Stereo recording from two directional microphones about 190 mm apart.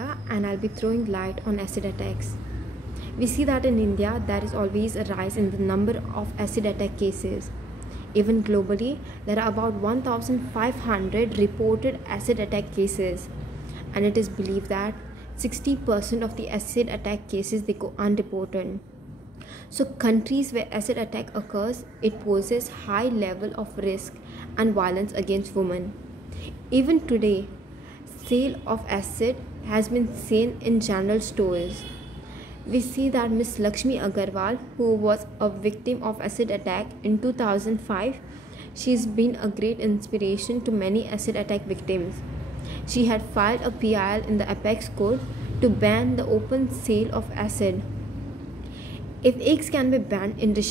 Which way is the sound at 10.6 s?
55° right (ahead or behind).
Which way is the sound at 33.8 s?
10° right (ahead or behind).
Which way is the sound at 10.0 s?
15° right (ahead or behind).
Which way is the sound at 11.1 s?
15° right (ahead or behind).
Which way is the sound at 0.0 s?
50° right (ahead or behind).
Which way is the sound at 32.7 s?
15° right (ahead or behind).